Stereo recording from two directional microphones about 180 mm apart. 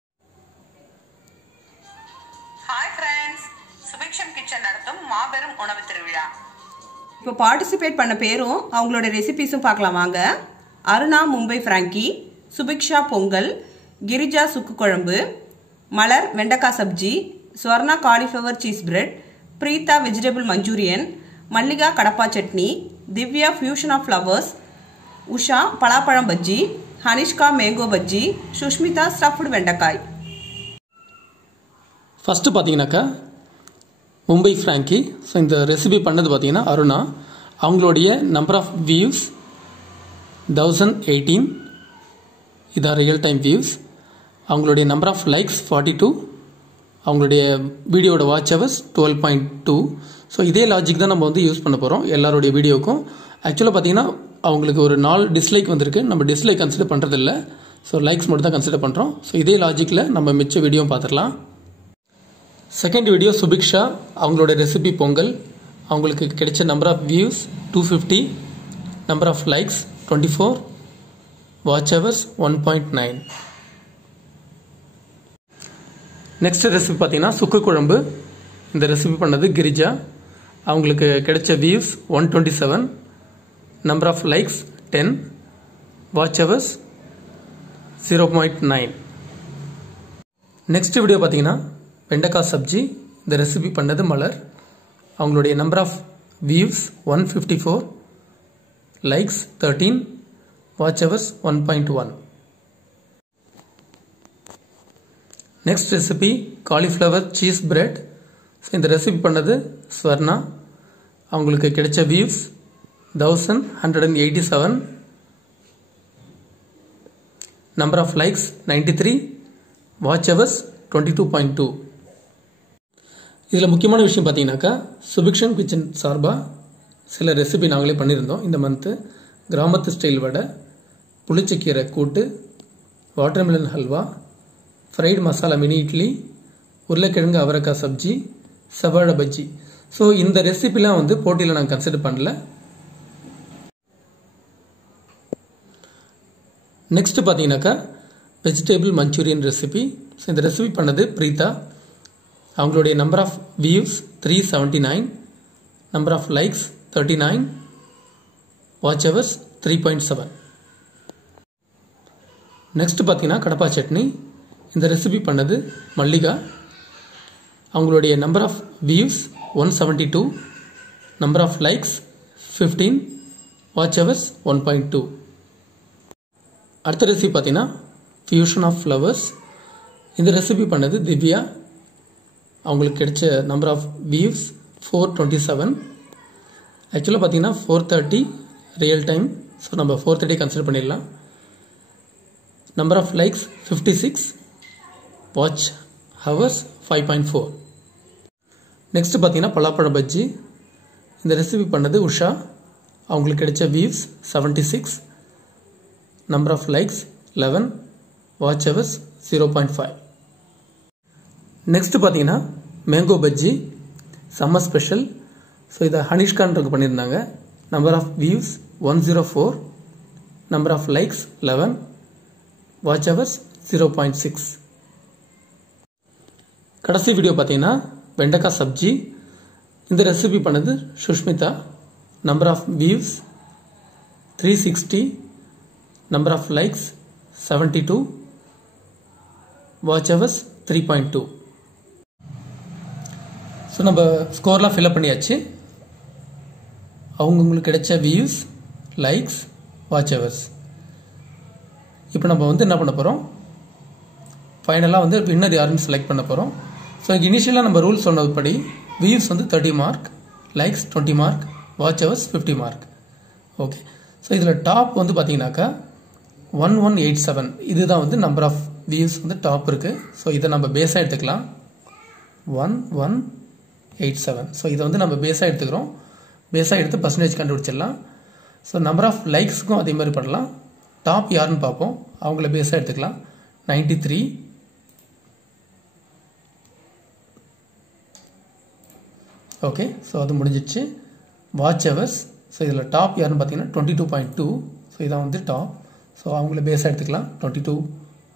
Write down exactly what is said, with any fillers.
Hi friends, சுபிக்ஷம் kitchen நடத்தும் மாபெரும் உணவு திருவிழா. இப்போ பார்ட்டிசிபேட் பண்ண பேரும் அவங்களோட ரெசிபிஸும் பார்க்கலாம் வாங்க. அருணா மும்பை ஃப்ராங்கி, சுபிக்ஷா பொங்கல், கிரிஜா சுக்கு குழம்பு, மலர் வெண்டைக்காய் sabzi, Swarna cauliflower cheese bread, Preetha vegetable Manchurian, Mallika Kadapa chutney, Divya fusion of flowers, Usha பலாப்பழம் பஜ்ஜி, ஹனிஷ்கா மேங்கோ பஜ்ஜி, சுஷ்மிதா ஸ்டஃப்டு வெண்டைக்காய். ஃபஸ்ட்டு பார்த்தீங்கன்னாக்கா மும்பை ஃப்ராங்கி. ஸோ இந்த ரெசிபி பண்ணது பார்த்தீங்கன்னா அருணா. அவங்களுடைய number of views thousand eighteen, இதான் ரியல் டைம் வியூஸ். அவங்களுடைய number of likes forty two, அவங்களுடைய வீடியோட watch hours twelve point two. So இதே லாஜிக் தான் நம்ம வந்து யூஸ் பண்ண போகிறோம் எல்லாருடைய வீடியோக்கும். ஆக்சுவலாக பார்த்தீங்கன்னா அவங்களுக்கு ஒரு நாலு டிஸ்லைக் வந்திருக்கு. நம்ம டிஸ்லைக் கன்சிடர் பண்ணுறதில்ல, ஸோ லைக்ஸ் மட்டும் தான் கன்சிடர் பண்ணுறோம். ஸோ இதே லாஜிக்கில் நம்ம மிச்ச வீடியோ பார்த்துடலாம். செகண்ட் வீடியோ சுபிக்ஷா, அவங்களோட ரெசிபி பொங்கல். அவங்களுக்கு கிடைச்ச number of views two fifty, number of likes twenty four, watch hours one point nine. Next recipe பார்த்தீங்கன்னா சுக்கு குழம்பு. இந்த ரெசிபி பண்ணது கிரிஜா. அவங்களுக்கு கிடைச்ச views one twenty seven, number of likes ten, watch hours zero point nine. Next video பார்த்தீங்கன்னா வெண்டைக்காய் சப்ஜி. இந்த ரெசிபி பண்ணது மலர். அவங்களுடைய number of views one fifty four, likes thirteen, watch hours one point one. Next recipe cauliflower cheese bread. இந்த recipe பண்ணது ஸ்வர்ணா. அவங்களுக்கு கிடைச்ச views thousand hundred eighty seven, number of likes ninety three, watch hours twenty two point two. இதில் முக்கியமான விஷயம் பார்த்தீங்கன்னாக்கா சுபிக்ஷம் kitchen சார்பாக சில ரெசிபி நாங்களே பண்ணியிருந்தோம் இந்த மந்த்து. கிராமத்து ஸ்டைல் வடை, புளிச்சக்கீரை கூட்டு, watermelon halwa, fried masala mini idli, உருளைக்கிழங்கு அவரைக்காய் சப்ஜி, செவ்வாழை பஜ்ஜி. ஸோ இந்த ரெசிபிலாம் வந்து போட்டியில் நாங்கள் கன்சிடர் பண்ணல. நெக்ஸ்ட் பார்த்தீங்கன்னாக்கா வெஜிடபிள் மஞ்சூரியன் ரெசிபி. ஸோ இந்த ரெசிபி பண்ணது பிரீதா. அவங்களுடைய number of views three seventy nine, number of likes thirty nine, watch hours three point seven. Next பார்த்தீங்கன்னா கடப்பா சட்னி. இந்த ரெசிபி பண்ணது மல்லிகா. அவங்களுடைய number of views one seventy two, number of likes fifteen, watch hours one point two. அடுத்த recipe பார்த்தீங்கன்னா fusion of flowers. இந்த recipe பண்ணது திவ்யா. அவங்களுக்கு கிடைச்ச number of views four twenty seven. ஆக்சுவலாக பார்த்தீங்கன்னா four thirty real time, so நம்ம four thirty consider பண்ணிடலாம். Number of likes fifty six, watch hours five point four. Next பார்த்தீங்கன்னா பலாப்பழ பஜ்ஜி. இந்த ரெசிபி பண்ணது உஷா. அவங்களுக்கு கிடைச்ச views seventy six, number of likes eleven, watch hours zero point five. Next பார்த்தீங்கன்னா mango bajji, summer special. So இதை ஹனிஷ்கான்றது பண்ணியிருந்தாங்க. Number of views one zero four, number of likes eleven, watch hours zero point six. கடைசி video பார்த்தீங்கன்னா வெண்டைக்காய் சப்ஜி. இந்த recipe பண்ணது Sushmita. Number of views three sixty, number of likes seventy two, watch hours three point two. So நம்ம ஸ்கோர்லாம் fill up பண்ணியாச்சு. அவங்களுக்கு கிடைச்ச views, likes, watch hours. இப்போ நம்ம வந்து என்ன பண்ண போகிறோம், ஃபைனலாக வந்து வின்னர் யாருன்னு செலக்ட் பண்ண போகிறோம். ஸோ இனிஷியலாக நம்ம ரூல்ஸ் சொன்னதுபடி வியூஸ் வந்து thirty mark, likes twenty mark, watch hours fifty mark. Okay. So இதில் டாப் வந்து பார்த்தீங்கன்னாக்கா ஒன் ஒன் எயிட் செவன் இதுதான் வந்து நம்பர் ஆஃப் வியூஸ் வந்து டாப் இருக்குது. ஸோ இதை நம்ம பேஸாக எடுத்துக்கலாம். One one eight seven. So இதை வந்து நம்ம பேஸாக எடுத்துக்கிறோம். பேஸாக எடுத்து பர்சன்டேஜ் கண்டுபிடிச்சிடலாம். ஸோ நம்பர் ஆஃப் லைக்ஸுக்கும் அதே மாதிரி பண்ணலாம். டாப் யாருன்னு பார்ப்போம், அவங்கள பேஸாக எடுத்துக்கலாம். Ninety three, okay. ஸோ அது முடிஞ்சிச்சு. வாட்ச் ஹவர்ஸ், ஸோ இதில் டாப் யாருன்னு பார்த்தீங்கன்னா twenty two point two. So இதான் வந்து டாப். ஸோ அவங்கள பேஸாக எடுத்துக்கலாம் டுவெண்ட்டி டூ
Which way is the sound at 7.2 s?
5° right (ahead or behind).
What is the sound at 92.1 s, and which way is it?
A man's voice, 15° right (ahead or behind).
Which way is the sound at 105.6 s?
15° right (ahead or behind).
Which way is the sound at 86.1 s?
10° right (ahead or behind).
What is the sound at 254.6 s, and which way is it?
A man's voice, 20° right (ahead or behind).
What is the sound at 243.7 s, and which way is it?
A man's voice, 25° right (ahead or behind).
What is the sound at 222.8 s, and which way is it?
Speech, 20° right (ahead or behind).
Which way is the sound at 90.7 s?
15° right (ahead or behind).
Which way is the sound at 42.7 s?
25° right (ahead or behind).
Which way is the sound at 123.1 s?
30° right (ahead or behind).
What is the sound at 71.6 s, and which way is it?
Speech, 25° right (ahead or behind).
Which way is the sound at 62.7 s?
20° right (ahead or behind).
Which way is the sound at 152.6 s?
25° right (ahead or behind).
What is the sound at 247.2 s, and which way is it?
A man's voice, 20° right (ahead or behind).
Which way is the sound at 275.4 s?
20° right (ahead or behind).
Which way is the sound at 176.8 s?
25° right (ahead or behind).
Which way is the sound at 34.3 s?
25° right (ahead or behind).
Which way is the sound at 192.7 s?
25° right (ahead or behind).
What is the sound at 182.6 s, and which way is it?
A man's voice, 25° right (ahead or behind).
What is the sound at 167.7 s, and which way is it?
A man's voice, 25° right (ahead or behind).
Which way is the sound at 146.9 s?
25° right (ahead or behind).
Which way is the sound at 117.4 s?
15° right (ahead or behind).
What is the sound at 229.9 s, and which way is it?
A man's voice, 25° right (ahead or behind).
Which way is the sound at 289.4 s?
20° right (ahead or behind).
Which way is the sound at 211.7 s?
15° right (ahead or behind).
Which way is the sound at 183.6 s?
25° right (ahead or behind).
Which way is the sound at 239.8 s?
20° right (ahead or behind).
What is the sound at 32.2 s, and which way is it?
Speech, 25° right (ahead or behind).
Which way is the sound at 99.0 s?
15° right (ahead or behind).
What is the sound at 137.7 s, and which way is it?
Speech, 15° right (ahead or behind).